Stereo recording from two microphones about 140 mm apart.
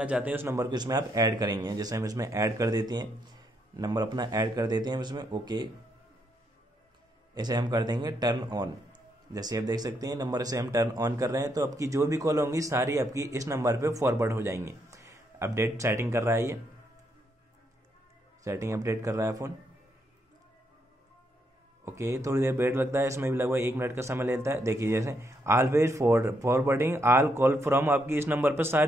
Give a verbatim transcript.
चाहते हैं उस नंबर को इसमें आप ऐड करेंगे। जैसे हम इसमें ऐड कर देते हैं, नंबर अपना ऐड कर देते हैं इसमें, ओके ऐसे हम कर देंगे टर्न ऑन। जैसे आप देख सकते हैं नंबर से हम टर्न ऑन कर रहे हैं तो आपकी जो भी कॉल होंगी सारी आपकी इस नंबर पे फॉरवर्ड हो जाएंगी। अपडेट सेटिंग कर रहा है, ये सेटिंग अपडेट कर रहा है फ़ोन, ओके okay, थोड़ी देर वेट लगता है, इसमें भी लगभग एक मिनट का समय लेता है। देखिए जैसे always forwarding all call from आपकी इस नंबर पर सारी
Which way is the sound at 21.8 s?
20° right (ahead or behind).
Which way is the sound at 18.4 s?
20° right (ahead or behind).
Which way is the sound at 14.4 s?
20° right (ahead or behind).